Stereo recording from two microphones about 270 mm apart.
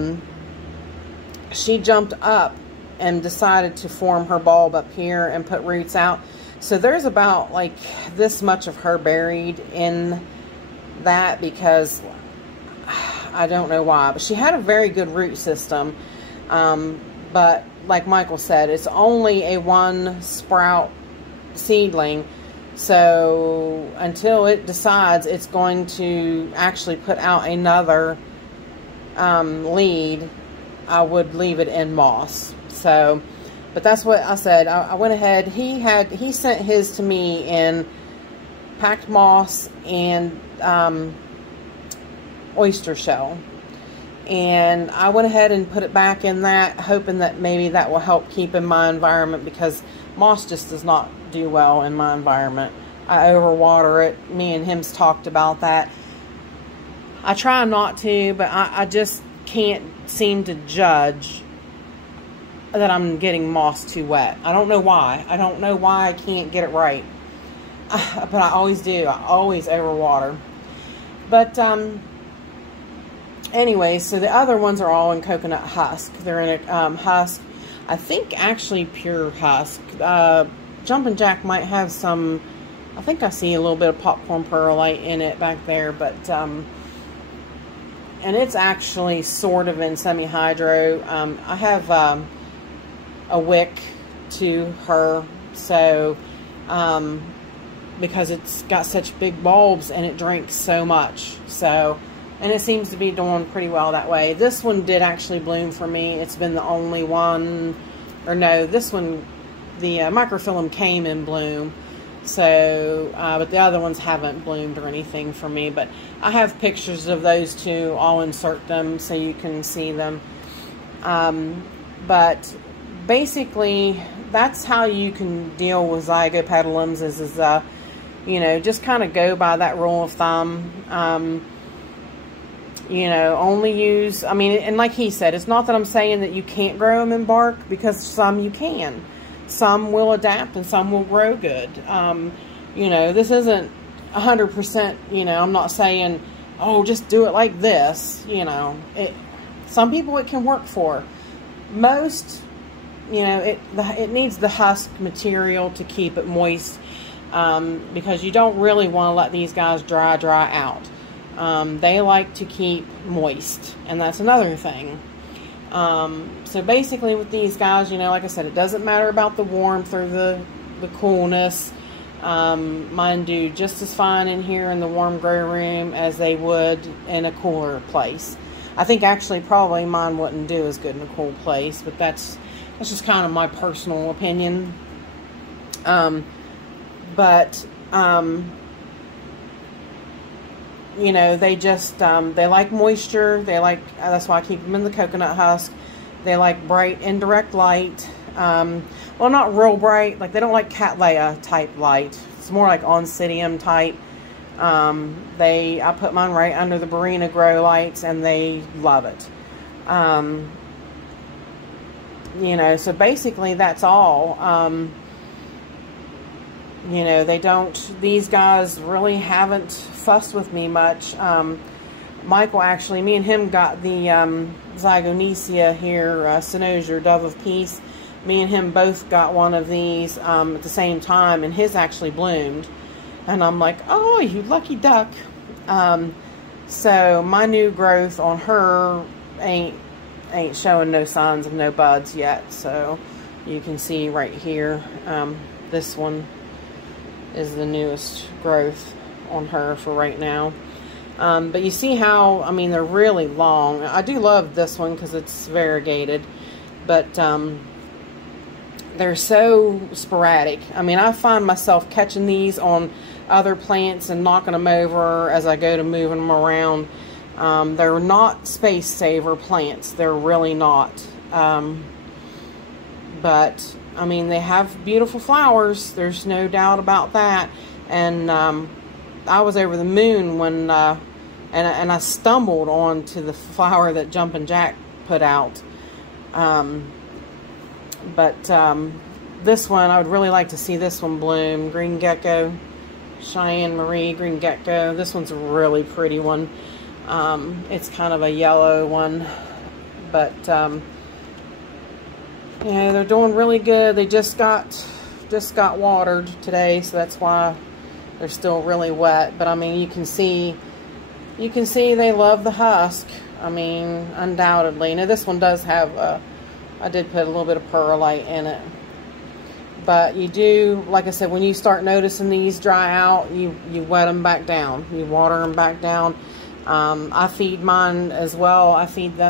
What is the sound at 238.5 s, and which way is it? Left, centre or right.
Speech, left.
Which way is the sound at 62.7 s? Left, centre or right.
Centre.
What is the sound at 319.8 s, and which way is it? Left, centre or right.
A woman's voice, centre.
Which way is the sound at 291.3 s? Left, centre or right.
Centre.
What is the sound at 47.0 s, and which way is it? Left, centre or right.
Speech, centre.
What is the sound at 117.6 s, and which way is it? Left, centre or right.
A woman's voice, centre.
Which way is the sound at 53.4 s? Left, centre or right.
Left.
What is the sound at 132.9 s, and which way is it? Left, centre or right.
A woman's voice, centre.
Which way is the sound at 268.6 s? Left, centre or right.
Left.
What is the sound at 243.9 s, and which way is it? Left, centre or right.
Speech, centre.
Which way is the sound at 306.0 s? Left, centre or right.
Centre.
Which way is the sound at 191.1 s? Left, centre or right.
Left.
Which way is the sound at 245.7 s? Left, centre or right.
Centre.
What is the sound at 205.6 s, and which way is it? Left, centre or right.
Speech, left.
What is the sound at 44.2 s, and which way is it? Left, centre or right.
Speech, centre.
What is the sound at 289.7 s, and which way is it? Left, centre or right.
A woman's voice, left.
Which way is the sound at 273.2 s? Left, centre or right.
Centre.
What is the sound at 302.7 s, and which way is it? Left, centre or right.
A woman's voice, centre.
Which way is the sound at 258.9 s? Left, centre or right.
Centre.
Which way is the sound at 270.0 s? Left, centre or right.
Left.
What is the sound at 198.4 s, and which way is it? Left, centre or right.
Speech, left.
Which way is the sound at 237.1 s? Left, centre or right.
Left.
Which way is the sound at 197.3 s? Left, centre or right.
Centre.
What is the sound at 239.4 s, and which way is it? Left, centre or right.
A woman's voice, left.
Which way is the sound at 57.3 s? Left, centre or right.
Centre.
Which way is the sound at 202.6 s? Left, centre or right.
Left.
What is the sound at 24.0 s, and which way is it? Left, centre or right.
A woman's voice, centre.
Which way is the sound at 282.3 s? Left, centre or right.
Centre.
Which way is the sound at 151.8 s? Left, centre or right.
Centre.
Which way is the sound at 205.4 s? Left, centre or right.
Centre.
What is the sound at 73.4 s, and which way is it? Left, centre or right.
A woman's voice, centre.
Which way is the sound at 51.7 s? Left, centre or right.
Left.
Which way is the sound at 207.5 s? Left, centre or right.
Left.